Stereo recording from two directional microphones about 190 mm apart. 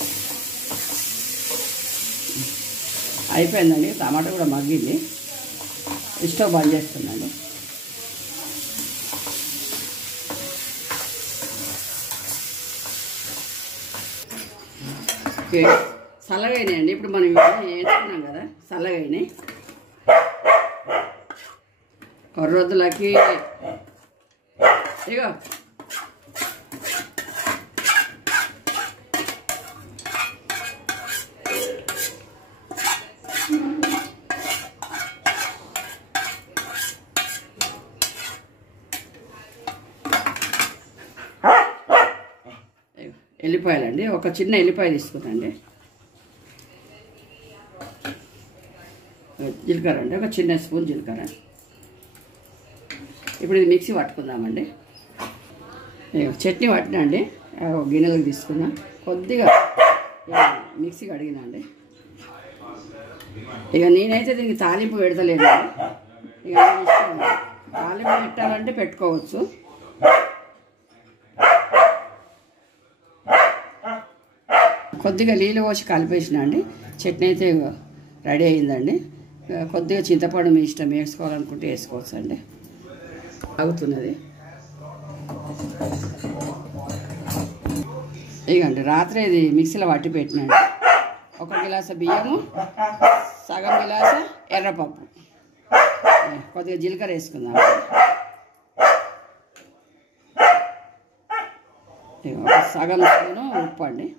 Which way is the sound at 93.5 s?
40° right (ahead or behind).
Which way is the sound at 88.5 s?
45° right (ahead or behind).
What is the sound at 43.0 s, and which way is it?
Speech, 45° right (ahead or behind).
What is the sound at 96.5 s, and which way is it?
Speech, 40° right (ahead or behind).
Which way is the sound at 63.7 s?
50° right (ahead or behind).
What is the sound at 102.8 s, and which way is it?
Speech, 35° right (ahead or behind).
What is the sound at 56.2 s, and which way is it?
Speech, 45° right (ahead or behind).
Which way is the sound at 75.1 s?
45° right (ahead or behind).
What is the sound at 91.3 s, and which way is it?
Speech, 40° right (ahead or behind).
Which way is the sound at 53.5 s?
45° right (ahead or behind).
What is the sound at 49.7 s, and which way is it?
Speech, 45° right (ahead or behind).